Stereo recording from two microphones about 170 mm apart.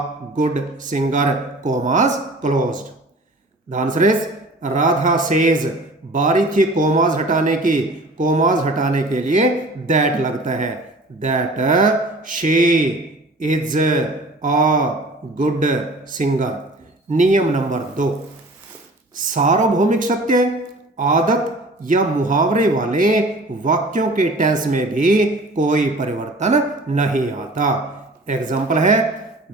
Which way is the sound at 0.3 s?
45° right (ahead or behind).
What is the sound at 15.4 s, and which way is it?
Speech, 50° right (ahead or behind).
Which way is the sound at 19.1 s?
50° right (ahead or behind).